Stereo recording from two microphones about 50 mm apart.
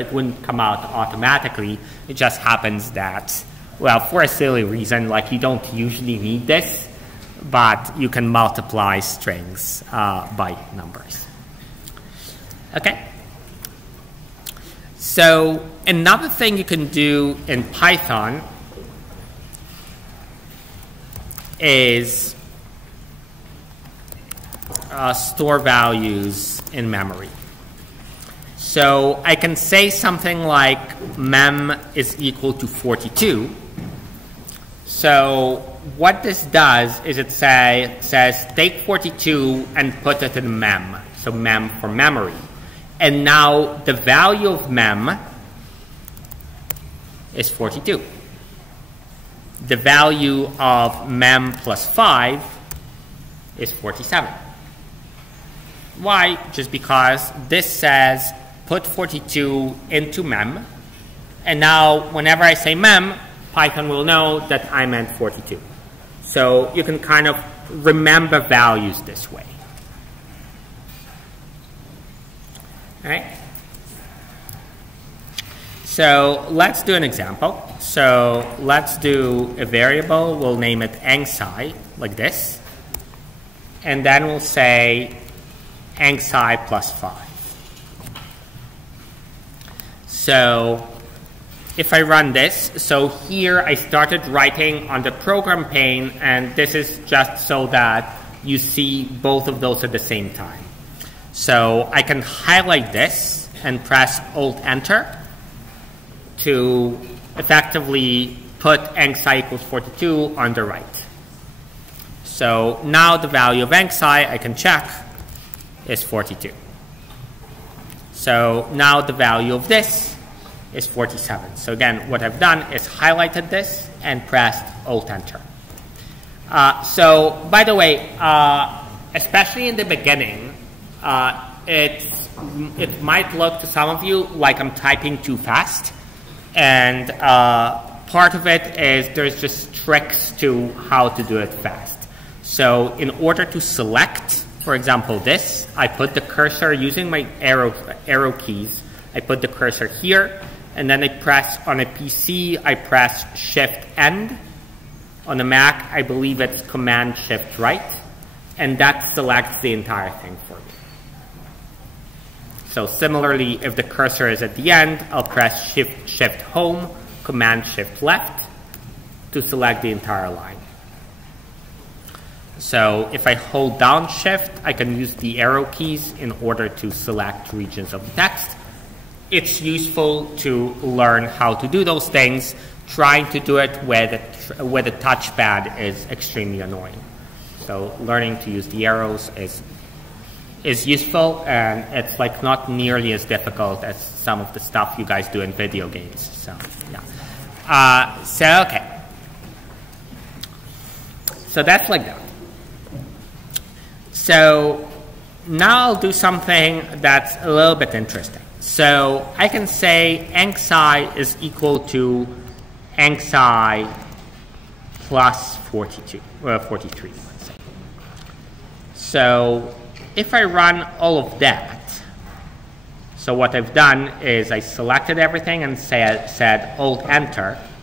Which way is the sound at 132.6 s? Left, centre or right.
Right.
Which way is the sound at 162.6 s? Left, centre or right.
Right.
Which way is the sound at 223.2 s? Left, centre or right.
Centre.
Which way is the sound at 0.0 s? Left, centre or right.
Right.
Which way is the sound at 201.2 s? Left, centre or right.
Right.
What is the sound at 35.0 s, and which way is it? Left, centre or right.
A man's voice, right.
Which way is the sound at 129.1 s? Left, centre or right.
Right.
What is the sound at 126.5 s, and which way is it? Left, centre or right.
A man's voice, centre.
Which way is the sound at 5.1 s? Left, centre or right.
Right.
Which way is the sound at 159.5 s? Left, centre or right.
Right.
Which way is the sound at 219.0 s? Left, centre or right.
Centre.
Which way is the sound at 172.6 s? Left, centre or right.
Centre.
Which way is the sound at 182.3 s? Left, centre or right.
Centre.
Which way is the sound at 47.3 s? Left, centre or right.
Centre.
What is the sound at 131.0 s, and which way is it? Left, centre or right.
Speech, right.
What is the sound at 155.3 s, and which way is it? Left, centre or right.
A man's voice, right.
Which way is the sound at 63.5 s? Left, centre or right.
Right.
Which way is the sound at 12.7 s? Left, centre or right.
Centre.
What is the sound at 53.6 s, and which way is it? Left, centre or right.
Speech, centre.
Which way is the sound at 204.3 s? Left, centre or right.
Centre.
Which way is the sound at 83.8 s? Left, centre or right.
Centre.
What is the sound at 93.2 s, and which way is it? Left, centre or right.
A man's voice, right.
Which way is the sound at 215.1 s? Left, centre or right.
Centre.